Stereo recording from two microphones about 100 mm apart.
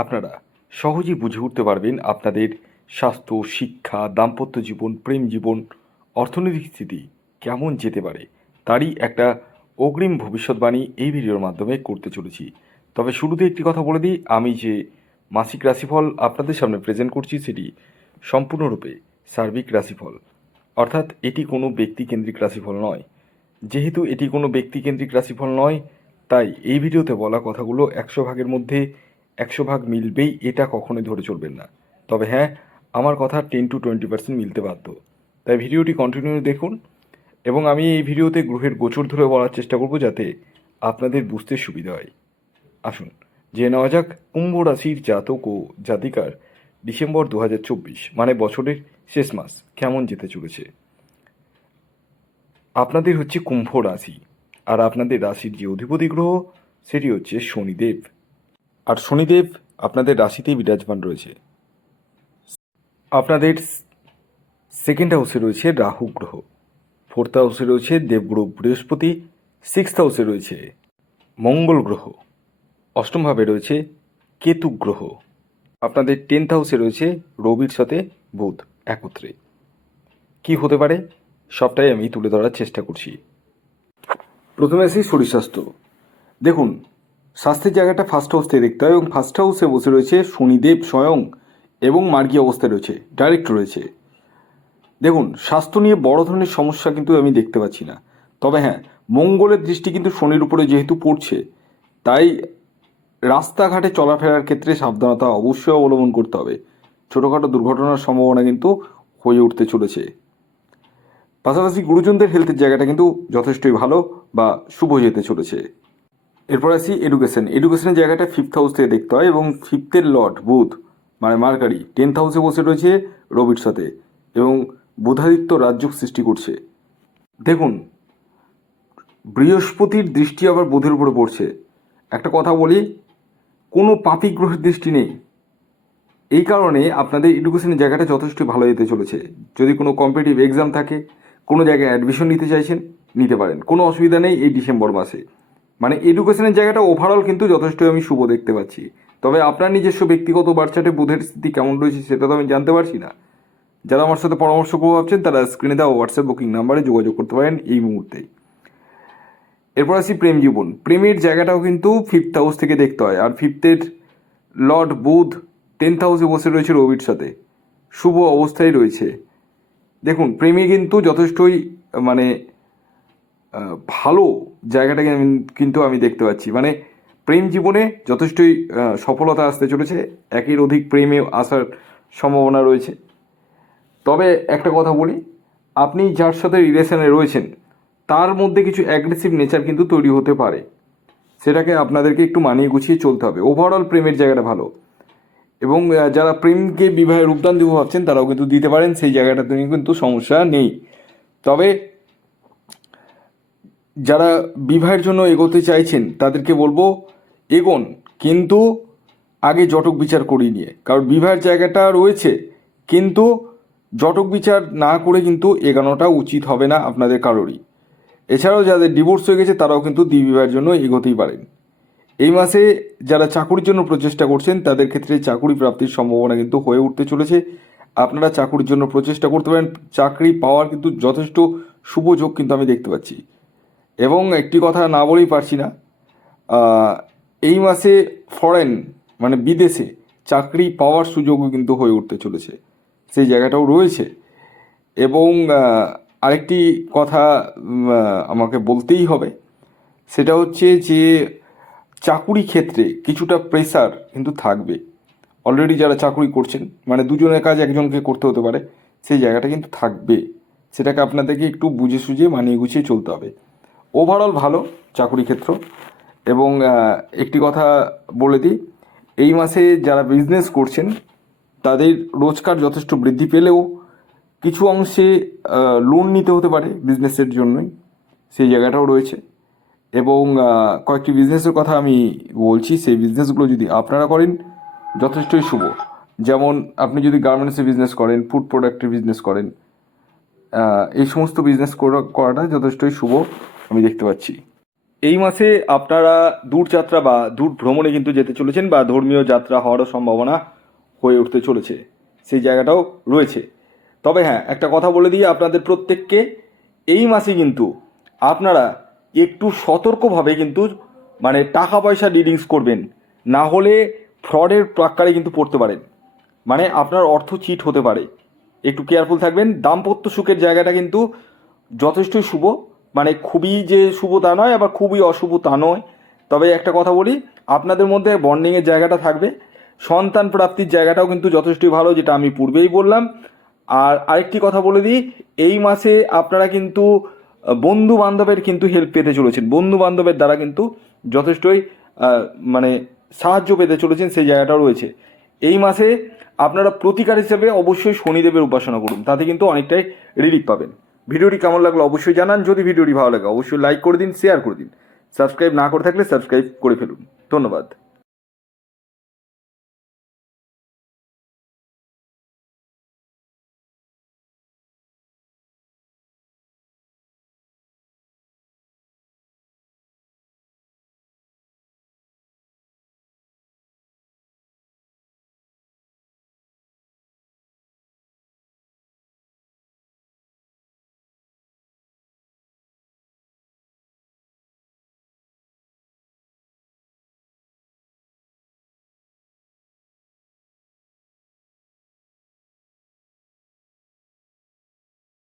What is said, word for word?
আপনারা সহজেই বুঝে উঠতে পারবেন আপনাদের স্বাস্থ্য, শিক্ষা, দাম্পত্য জীবন, প্রেম জীবন, অর্থনৈতিক স্থিতি কেমন যেতে পারে তারই একটা অগ্রিম ভবিষ্যৎবাণী এই ভিডিওর মাধ্যমে করতে চলেছি। তবে শুরুতে একটি কথা বলে দিই, আমি যে মাসিক রাশিফল আপনাদের সামনে প্রেজেন্ট করছি সেটি সম্পূর্ণরূপে সার্বিক রাশিফল, অর্থাৎ এটি কোনো ব্যক্তিকেন্দ্রিক রাশিফল নয়। যেহেতু এটি কোনো ব্যক্তিকেন্দ্রিক রাশিফল নয়, তাই এই ভিডিওতে বলা কথাগুলো একশো ভাগের মধ্যে একশো ভাগ মিলবেই এটা কখনোই ধরে চলবেন না। তবে হ্যাঁ, আমার কথা টেন টু টোয়েন্টি পার্সেন্ট মিলতে বাধ্য। তাই ভিডিওটি কন্টিনিউ দেখুন এবং আমি এই ভিডিওতে গ্রহের গোচর ধরে বলার চেষ্টা করব যাতে আপনাদের বুঝতে সুবিধা হয়। আসুন জেনে নেওয়া যাক কুম্ভ রাশির জাতক ও জাতিকার ডিসেম্বর দু হাজার চব্বিশ মানে বছরের শেষ মাস কেমন যেতে চলেছে। আপনাদের হচ্ছে কুম্ভ রাশি, আর আপনাদের রাশির যে অধিপতি গ্রহ সেটি হচ্ছে শনিদেব, আর শনিদেব আপনাদের রাশিতেই বিরাজমান রয়েছে। আপনাদের সেকেন্ড হাউসে রয়েছে রাহু গ্রহ, ফোর্থ হাউসে রয়েছে দেবগুরু বৃহস্পতি, সিক্সথ হাউসে রয়েছে মঙ্গল গ্রহ, অষ্টমভাবে রয়েছে কেতু গ্রহ, আপনাদের টেন্থ হাউসে রয়েছে রবির সাথে বুধ একত্রে। কি হতে পারে সবটাই আমি তুলে ধরার চেষ্টা করছি। প্রথমে আসি শরীর স্বাস্থ্য। দেখুন, স্বাস্থ্যের জায়গাটা ফার্স্ট হাউস থেকে দেখতে হয় এবং ফার্স্ট হাউসে বসে রয়েছে শনিদেব স্বয়ং এবং মার্গী অবস্থায় রয়েছে, ডাইরেক্ট রয়েছে। দেখুন, স্বাস্থ্য নিয়ে বড় ধরনের সমস্যা কিন্তু আমি দেখতে পাচ্ছি না। তবে হ্যাঁ, মঙ্গলের দৃষ্টি কিন্তু শনির উপরে যেহেতু পড়ছে, তাই রাস্তাঘাটে চলাফেরার ক্ষেত্রে সাবধানতা অবশ্যই অবলম্বন করতে হবে। ছোটোখাটো দুর্ঘটনার সম্ভাবনা কিন্তু হয়ে উঠতে চলেছে। পাশাপাশি গুরুজনদের হেলথের জায়গাটা কিন্তু যথেষ্টই ভালো বা শুভ যেতে চলেছে। এরপর আসি এডুকেশন। এডুকেশনের জায়গাটা ফিফথ হাউস থেকে দেখতে হয় এবং ফিফথের লর্ড বুধ মানে মার্কারি টেন্থ হাউসে বসে রয়েছে রবির সাথে এবং বুধাদিত্য রাজযোগ সৃষ্টি করছে। দেখুন, বৃহস্পতির দৃষ্টি আবার বুধের উপরে পড়ছে। একটা কথা বলি, কোনো পাপী গ্রহের দৃষ্টি নেই। এই কারণে আপনাদের এডুকেশনের জায়গাটা যথেষ্ট ভালো যেতে চলেছে। যদি কোনো কম্পিটিটিভ এক্সাম থাকে, কোনো জায়গায় অ্যাডমিশন নিতে চাইছেন, নিতে পারেন, কোনো অসুবিধা নেই এই ডিসেম্বর মাসে। মানে এডুকেশনের জায়গাটা ওভারঅল কিন্তু যথেষ্ট আমি শুভ দেখতে পাচ্ছি। তবে আপনার নিজস্ব ব্যক্তিগত বার্চার্টে বুধের স্থিতি কেমন রয়েছে সেটা তো আমি জানতে পারছি না। যারা আমার সাথে পরামর্শ করতে ভাবছেন তারা স্ক্রিনে দেওয়া হোয়াটসঅ্যাপ বুকিং নাম্বারে যোগাযোগ করতে পারেন এই মুহূর্তেই। এরপর আসি প্রেম জীবন। প্রেমের জায়গাটাও কিন্তু ফিফথ হাউস থেকে দেখতে হয়, আর ফিফথের লর্ড বুধ টেন্থ হাউসে বসে রয়েছে রবির সাথে, শুভ অবস্থায় রয়েছে। দেখুন, প্রেমে কিন্তু যথেষ্টই মানে ভালো জায়গাটাকে কিন্তু আমি দেখতে পাচ্ছি। মানে প্রেম জীবনে যথেষ্টই সফলতা আসতে চলেছে, একের অধিক প্রেমে আসার সম্ভাবনা রয়েছে। তবে একটা কথা বলি, আপনি যার সাথে রিলেশনে রয়েছেন তার মধ্যে কিছু অ্যাগ্রেসিভ নেচার কিন্তু তৈরি হতে পারে, সেটাকে আপনাদেরকে একটু মানিয়ে গুছিয়ে চলতে হবে। ওভারঅল প্রেমের জায়গাটা ভালো এবং যারা প্রেমকে বিবাহের রূপদান দিব ভাবছেন তারাও কিন্তু দিতে পারেন, সেই জায়গাটাতে কিন্তু সমস্যা নেই। তবে যারা বিবাহের জন্য এগোতে চাইছেন তাদেরকে বলবো এগোন, কিন্তু আগে জটক বিচার করিয়ে নিয়ে, কারণ বিবাহের জায়গাটা রয়েছে, কিন্তু জটক বিচার না করে কিন্তু এগোনোটা উচিত হবে না আপনাদের কারোরই। এছাড়াও যাদের ডিভোর্স হয়ে গেছে তারাও কিন্তু দ্বিবিবাহের জন্য এগোতেই পারেন। এই মাসে যারা চাকুরির জন্য প্রচেষ্টা করছেন তাদের ক্ষেত্রে চাকুরি প্রাপ্তির সম্ভাবনা কিন্তু হয়ে উঠতে চলেছে। আপনারা চাকুরির জন্য প্রচেষ্টা করতে পারেন, চাকরি পাওয়ার কিন্তু যথেষ্ট শুভ যোগ কিন্তু আমি দেখতে পাচ্ছি। এবং একটি কথা না বলেই পারছি না, এই মাসে ফরেন মানে বিদেশে চাকরি পাওয়ার সুযোগও কিন্তু হয়ে উঠতে চলেছে, সেই জায়গাটাও রয়েছে। এবং আরেকটি কথা আমাকে বলতেই হবে, সেটা হচ্ছে যে চাকুরি ক্ষেত্রে কিছুটা প্রেসার কিন্তু থাকবে। অলরেডি যারা চাকুরি করছেন, মানে দুজনের কাজ একজনকে করতে হতে পারে, সেই জায়গাটা কিন্তু থাকবে। সেটাকে আপনাদেরকে একটু বুঝে সুঝে মানিয়ে গুছিয়ে চলতে হবে। ওভারঅল ভালো চাকুরি ক্ষেত্র। এবং একটি কথা বলে দিই, এই মাসে যারা বিজনেস করছেন তাদের রোজগার যথেষ্ট বৃদ্ধি পেলেও কিছু অংশে লোন নিতে হতে পারে বিজনেসের জন্যই, সেই জায়গাটাও রয়েছে। এবং কয়েকটি বিজনেসের কথা আমি বলছি, সেই বিজনেসগুলো যদি আপনারা করেন যথেষ্টই শুভ। যেমন আপনি যদি গার্মেন্টসের বিজনেস করেন, ফুড প্রোডাক্টের বিজনেস করেন, এই সমস্ত বিজনেস করাটা যথেষ্টই শুভ আমি দেখতে পাচ্ছি। এই মাসে আপনারা দূরযাত্রা বা দূর ভ্রমণে কিন্তু যেতে চলেছেন, বা ধর্মীয় যাত্রা হওয়ারও সম্ভাবনা হয়ে উঠতে চলেছে, সেই জায়গাটাও রয়েছে। তবে হ্যাঁ, একটা কথা বলে দিই আপনাদের প্রত্যেককে, এই মাসে কিন্তু আপনারা একটু সতর্কভাবে কিন্তু মানে টাকা পয়সা ডিলিংস করবেন, না হলে ফ্রডের প্রাক্কারে কিন্তু পড়তে পারেন, মানে আপনার অর্থ চিট হতে পারে, একটু কেয়ারফুল থাকবেন। দাম্পত্য সুখের জায়গাটা কিন্তু যথেষ্টই শুভ, মানে খুবই যে শুভ তা নয়, আবার খুবই অশুভ তা নয়। তবে একটা কথা বলি, আপনাদের মধ্যে বন্ডিংয়ের জায়গাটা থাকবে, সন্তান প্রাপ্তির জায়গাটাও কিন্তু যথেষ্টই ভালো, যেটা আমি পূর্বেই বললাম। আর আরেকটি কথা বলে দিই, এই মাসে আপনারা কিন্তু বন্ধু বান্ধবের কিন্তু হেল্প পেতে চলেছেন, বন্ধু বান্ধবের দ্বারা কিন্তু যথেষ্টই মানে সাহায্য পেতে চলেছেন, সেই জায়গাটাও রয়েছে। এই মাসে আপনারা প্রতিকার হিসেবে অবশ্যই শনিদেবের উপাসনা করুন, তাতে কিন্তু অনেকটাই রিলিফ পাবেন। ভিডিওটি কেমন লাগলো অবশ্যই জানান। যদি ভিডিওটি ভালো লাগে অবশ্যই লাইক করে দিন, শেয়ার করে দিন। সাবস্ক্রাইব না করে থাকলে সাবস্ক্রাইব করে ফেলুন। ধন্যবাদ।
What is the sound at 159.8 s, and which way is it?
A man's voice, 30° left (ahead or behind).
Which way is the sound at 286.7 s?
50° left (ahead or behind).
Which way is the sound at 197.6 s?
35° left (ahead or behind).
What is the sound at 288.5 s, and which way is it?
Speech, 45° left (ahead or behind).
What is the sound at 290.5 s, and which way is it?
Speech, 40° left (ahead or behind).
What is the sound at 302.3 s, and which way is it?
Speech, 35° left (ahead or behind).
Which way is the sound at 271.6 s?
70° left (ahead or behind).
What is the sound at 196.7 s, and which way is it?
Speech, 45° left (ahead or behind).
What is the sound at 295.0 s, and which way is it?
Speech, 15° left (ahead or behind).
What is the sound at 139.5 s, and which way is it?
A man's voice, 35° left (ahead or behind).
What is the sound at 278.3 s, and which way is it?
Speech, 60° left (ahead or behind).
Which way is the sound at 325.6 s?
30° left (ahead or behind).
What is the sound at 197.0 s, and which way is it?
Speech, 70° left (ahead or behind).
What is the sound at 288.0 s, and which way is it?
Speech, 35° left (ahead or behind).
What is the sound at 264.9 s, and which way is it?
Speech, 80° left.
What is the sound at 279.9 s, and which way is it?
Speech, 60° left (ahead or behind).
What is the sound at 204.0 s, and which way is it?
A man's voice, 25° left (ahead or behind).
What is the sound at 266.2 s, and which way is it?
Speech, 45° left (ahead or behind).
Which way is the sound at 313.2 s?
20° left (ahead or behind).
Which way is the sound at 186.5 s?
30° left (ahead or behind).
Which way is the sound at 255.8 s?
25° left (ahead or behind).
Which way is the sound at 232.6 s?
25° left (ahead or behind).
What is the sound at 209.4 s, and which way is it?
Speech, 25° left (ahead or behind).